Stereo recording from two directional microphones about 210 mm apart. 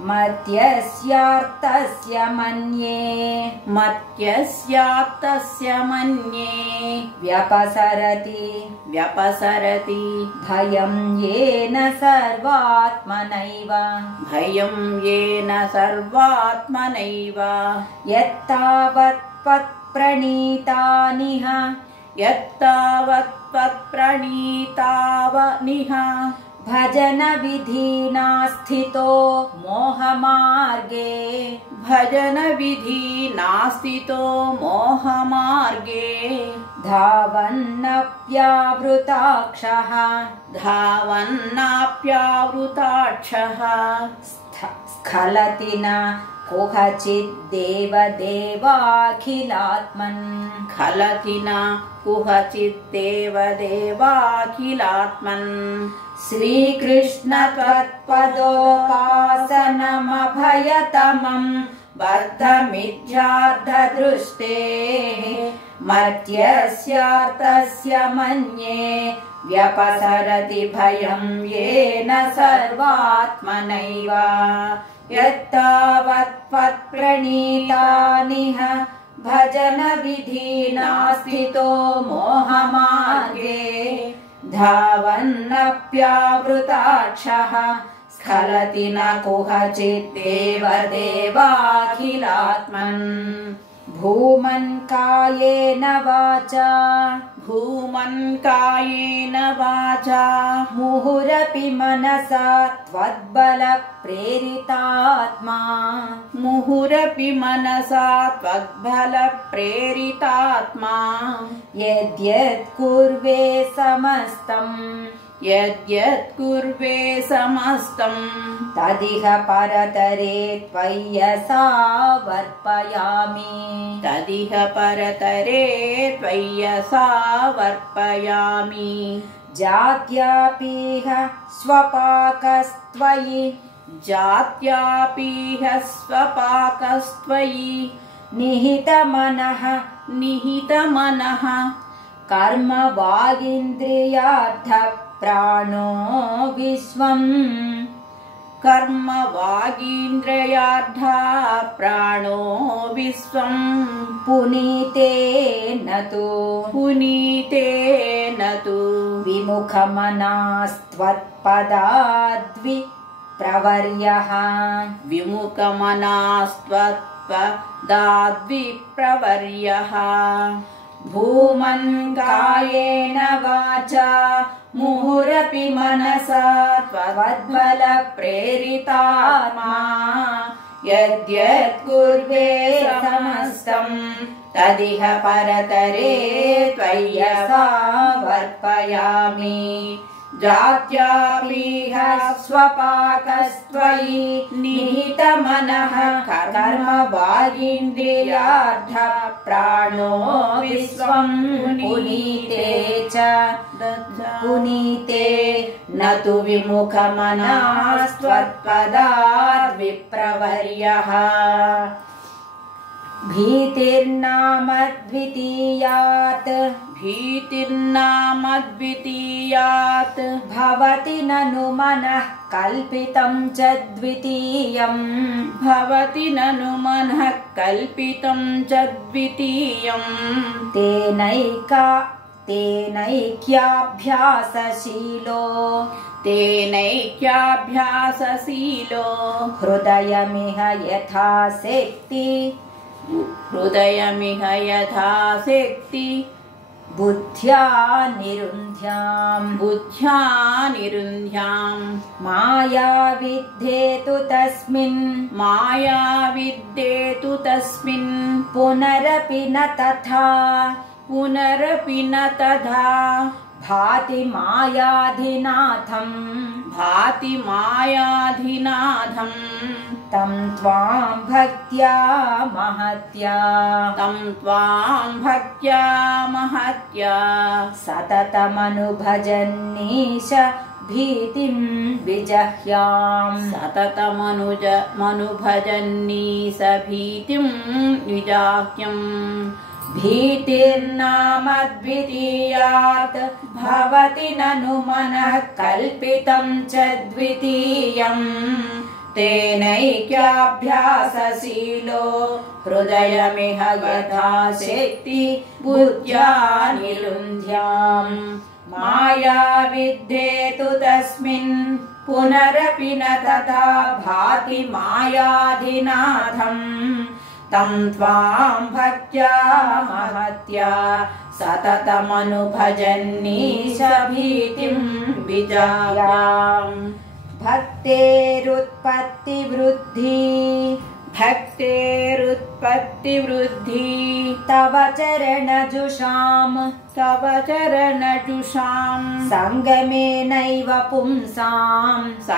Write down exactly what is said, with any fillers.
मत्यस्यार्थस्य मन्ये मत्यस्यार्थस्य मन्ये व्यपसरति व्यपसरति भयं येन सर्वात्मनैव भयं येन सर्वात्मनैव यत्तावत् प्रणीतानिह यत्तावत् प्रणीतावनिह भजन विधिना स्थितो मोहमार्गे भजन विधिना स्थितो मोहमार्गे धावन्नप्यावृताक्षः धावन्नाप्यावृताक्षः स्खलति न कुहचित् देवदेवाखिलात्मन् खलति न कुहचित् देवदेवाखिलात्मन् श्रीकृष्ण त्वत्पदोपासनमभयतमं बद्धमिथ्यार्थदृष्टेः मर्त्यस्यार्थस्य मन्ये व्यपसरति भयं येन सर्वात्मनैव यत्तावत्प्रणीतानिह भजन विधिना स्थितो मोहमार्गे धावन्नप्यावृताक्षः स्खलति न कुहचित् देवदेवाखिलात्मन् भूमन् कायेन वाचा भूमन् कायेन वाचा मुहुरपि मनसा त्वद्बल प्रेरितात्मा मुहुरपि मनसा त्वद्बल प्रेरितात्मा यद्यत् कुर्वे समस्तं यद्यत् कुर्वे समस्तं तदिह परतरे त्वय्यसावर्पयामि तदिह परतरे त्वय्यसावर्पयामि जात्यापीह स्वपाकस्त्वयि जात्यापीह स्वपाकस्त्वयि निहितमनः निहितमनः कर्म वागीन्द्रियार्थ प्राणो विश्वम् कर्म वागीन्द्रियार्थ प्राणो विश्वम् पुनीते न तु पुनीते न तु विमुखमनास्त्वत्पदाद्वि प्रवर्यः विमुखमनास्त्वत्पदाद्वि प्रवर्यः भूमन् कायेन वाचा मुहुरपि मनसा त्वद्बल प्रेरितात्मा यद्यत् कुर्वे समस्तं तदिह परतरे त्वय्यसावर्पयामि। जात्यापीह स्वपाकस्त्वयि निहितमनः कर्म वागीन्द्रियार्थ प्राणो विश्वं पुनीते च पुनीते न तु विमुखमनास्त्वत्पदाद् विप्रवर्यः भीतिर्नाम द्वितीयात् भीतिर्नाम द्वितीयात् भवति ननु मनः कल्पितं च द्वितीयं भवति ननु मनः कल्पितं च द्वितीयं तेनैका तेनैक्याभ्यासशीलो तेनैक्याभ्यासशीलो हृदयमिह यथा शक्ति हृदयमिह यथा शक्ति बुद्ध्या निरुन्ध्यां बुद्ध्या निरुन्ध्यां माया विद्धेतु तस्मिन् माया विद्धेतु तस्मिन् पुनरपि न तथा पुनरपि न तथा भाति मायाधिनाथं भाति मायाधिनाथं तं त्वां भक्त्या महत्या तं त्वां भक्त्या महत्या सततमनुभजन्नीश भीतिं विजह्यां सततमनुज मनुभजन्नीश भीतिं विजाह्यम् भीतिर्नाम द्वितीयात् भवति ननु मनः कल्पितं च द्वितीयं तेनैक्याभ्यासशीलो हृदयमिह यथा शक्ति बुद्ध्या निरुन्ध्यां माया विद्धेतु तस्मिन् पुनरपि न तथा भाति मायाधिनाथं तं त्वां भक्त्या महत्या सततमनुभजन्नीश भीतिं विजाह्याम् भक्तेरुत्पत्तिवृद्धि भक्तेरुत्पत्तिवृद्धि तव चरणजुषां तव चरणजुषां सङ्गमेनैव पुंसां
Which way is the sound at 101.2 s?
15° left (ahead or behind).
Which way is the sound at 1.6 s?
15° left (ahead or behind).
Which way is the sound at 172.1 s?
5° right (ahead or behind).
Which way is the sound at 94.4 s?
15° left (ahead or behind).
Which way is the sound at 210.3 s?
10° right (ahead or behind).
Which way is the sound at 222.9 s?
15° left (ahead or behind).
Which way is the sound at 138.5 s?
15° left (ahead or behind).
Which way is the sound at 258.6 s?
15° left (ahead or behind).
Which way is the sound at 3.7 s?
10° right (ahead or behind).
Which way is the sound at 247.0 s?
15° left (ahead or behind).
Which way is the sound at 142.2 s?
15° left (ahead or behind).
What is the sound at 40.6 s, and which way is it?
Female singing, 10° right (ahead or behind).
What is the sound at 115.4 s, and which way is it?
Music, 10° right (ahead or behind).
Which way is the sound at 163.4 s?
15° left (ahead or behind).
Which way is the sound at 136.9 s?
10° right (ahead or behind).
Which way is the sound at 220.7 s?
15° left (ahead or behind).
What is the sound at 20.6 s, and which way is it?
A woman's voice, 15° left (ahead or behind).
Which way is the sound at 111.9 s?
15° left (ahead or behind).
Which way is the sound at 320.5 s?
5° right (ahead or behind).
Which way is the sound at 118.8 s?
15° left (ahead or behind).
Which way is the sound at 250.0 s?
10° right (ahead or behind).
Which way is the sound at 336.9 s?
5° right (ahead or behind).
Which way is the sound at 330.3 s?
25° right (ahead or behind).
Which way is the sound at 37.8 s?
15° left (ahead or behind).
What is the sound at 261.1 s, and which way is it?
Female singing, 5° right (ahead or behind).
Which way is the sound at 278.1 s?
15° left (ahead or behind).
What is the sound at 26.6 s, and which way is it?
Music, 15° left (ahead or behind).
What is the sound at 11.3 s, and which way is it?
A woman's voice, 15° left (ahead or behind).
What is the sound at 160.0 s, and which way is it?
Speech, 15° left (ahead or behind).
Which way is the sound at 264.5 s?
15° left (ahead or behind).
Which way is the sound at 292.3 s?
10° right (ahead or behind).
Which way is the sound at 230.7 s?
15° left (ahead or behind).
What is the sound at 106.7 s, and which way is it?
Speech, 10° right (ahead or behind).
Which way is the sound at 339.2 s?
15° left (ahead or behind).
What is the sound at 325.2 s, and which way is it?
Music, 5° right (ahead or behind).